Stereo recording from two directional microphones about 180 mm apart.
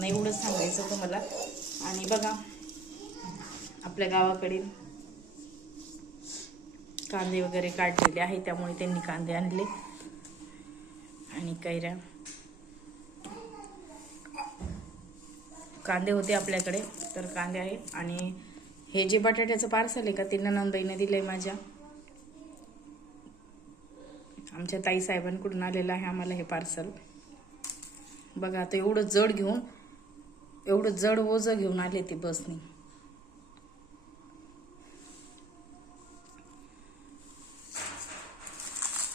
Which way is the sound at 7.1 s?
Centre (ahead or behind).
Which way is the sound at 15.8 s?
5° right (ahead or behind).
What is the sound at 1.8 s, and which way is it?
Speech, 10° left (ahead or behind).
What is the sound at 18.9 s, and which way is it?
Speech, 25° left (ahead or behind).